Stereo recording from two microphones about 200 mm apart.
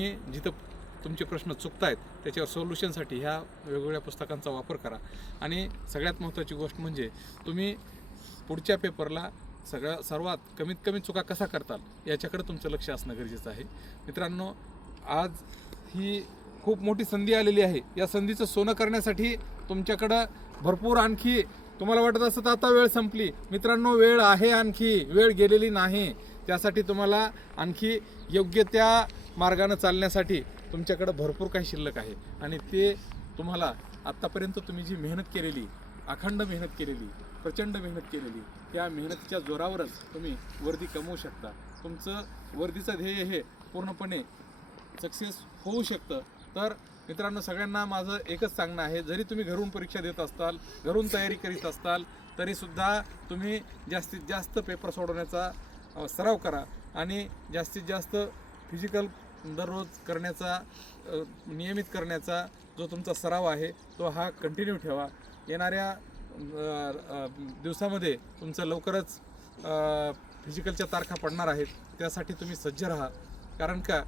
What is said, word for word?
जिथं तुमचे प्रश्न चुकत आहेत त्याच्यावर सोल्युशनसाठी ह्या वेगवेगळ्या पुस्तकांचा वापर करा. आणि सगळ्यात महत्त्वाची गोष्ट म्हणजे तुम्ही पुढच्या पेपरला सगळ्या सर्वात कमीत कमी चुका कसा करताल याच्याकडे तुमचं लक्ष असणं गरजेचं आहे. मित्रांनो, आज ही खूप मोठी संधी आलेली आहे. या संधीचं सोनं करण्यासाठी तुमच्याकडं भरपूर, आणखी तुम्हाला वाटत असतं आता वेळ संपली, मित्रांनो वेळ आहे, आणखी वेळ गेलेली नाही. त्यासाठी तुम्हाला आणखी योग्य त्या मार्गाने चालण्यासाठी तुमच्याकडे भरपूर काही शिल्लक आहे. आणि ते तुम्हाला आत्तापर्यंत तुम्ही जी मेहनत केलेली, अखंड मेहनत केलेली, प्रचंड मेहनत केलेली, त्या मेहनतीच्या जोरावरच तुम्ही वर्दी कमवू शकता. तुमचं वर्दीचं ध्येय हे पूर्णपणे सक्सेस होऊ शकतं. तर मित्रांनो, सगळ्यांना माझं एकच सांगणं आहे, जरी तुम्ही घरून परीक्षा देत असताल, घरून तयारी करीत असताल, तरीसुद्धा तुम्ही जास्तीत जास्त पेपर सोडवण्याचा सराव करा आणि जास्तीत जास्त फिजिकल दररोज करण्याचा, नियमित करण्याचा जो तुमचा सराव आहे तो हा कंटिन्यू ठेवा. येणाऱ्या दिवसामध्ये तुमचं लवकरच फिजिकलच्या तारखा पडणार आहेत, त्यासाठी तुम्ही सज्ज राहा. कारण का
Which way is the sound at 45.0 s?
25° right (ahead or behind).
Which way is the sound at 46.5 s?
5° right (ahead or behind).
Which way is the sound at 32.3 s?
10° right (ahead or behind).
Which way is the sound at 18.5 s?
Centre (ahead or behind).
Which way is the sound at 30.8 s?
20° left (ahead or behind).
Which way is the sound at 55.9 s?
5° right (ahead or behind).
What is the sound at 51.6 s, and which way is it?
Speech, centre (ahead or behind).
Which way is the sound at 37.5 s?
10° right (ahead or behind).